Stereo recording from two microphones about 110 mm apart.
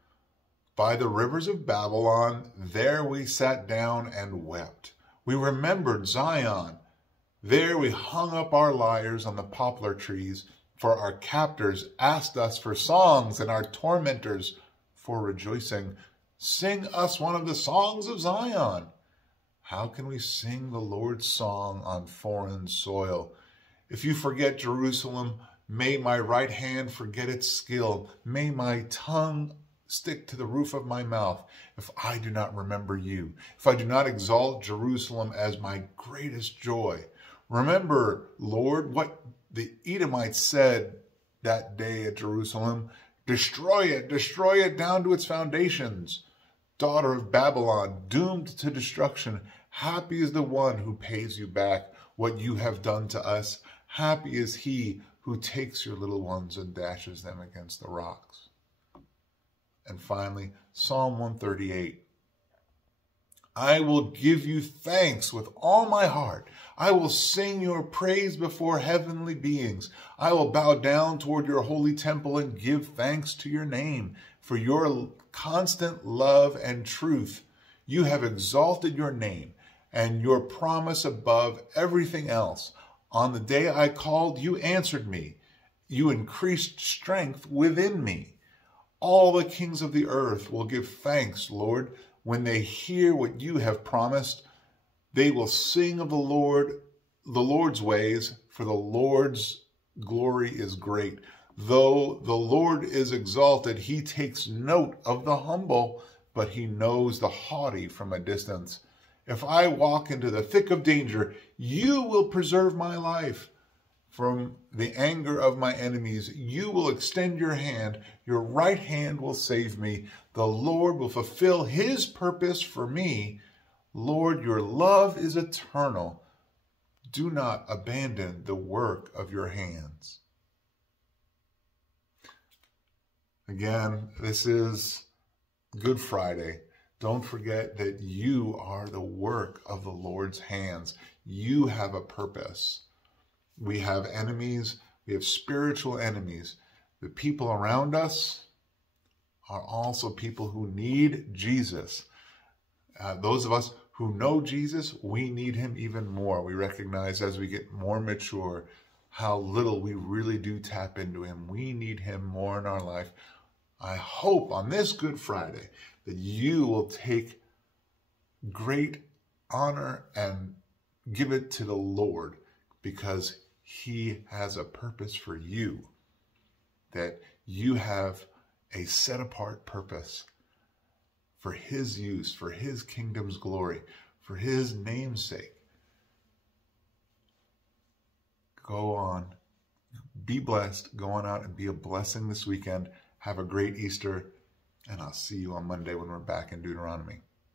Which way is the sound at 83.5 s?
10° right (ahead or behind).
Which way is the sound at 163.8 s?
5° right (ahead or behind).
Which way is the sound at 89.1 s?
5° right (ahead or behind).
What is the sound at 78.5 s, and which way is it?
Speech, 20° right (ahead or behind).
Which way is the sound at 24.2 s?
10° right (ahead or behind).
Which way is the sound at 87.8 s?
20° right (ahead or behind).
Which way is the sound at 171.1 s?
15° right (ahead or behind).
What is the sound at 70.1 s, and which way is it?
Speech, 15° right (ahead or behind).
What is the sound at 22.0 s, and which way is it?
Speech, 20° right (ahead or behind).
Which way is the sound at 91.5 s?
20° right (ahead or behind).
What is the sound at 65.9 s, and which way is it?
Speech, 15° right (ahead or behind).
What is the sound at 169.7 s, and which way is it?
Speech, centre (ahead or behind).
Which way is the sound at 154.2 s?
5° right (ahead or behind).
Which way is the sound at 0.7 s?
5° right (ahead or behind).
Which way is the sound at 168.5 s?
15° right (ahead or behind).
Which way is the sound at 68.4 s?
5° right (ahead or behind).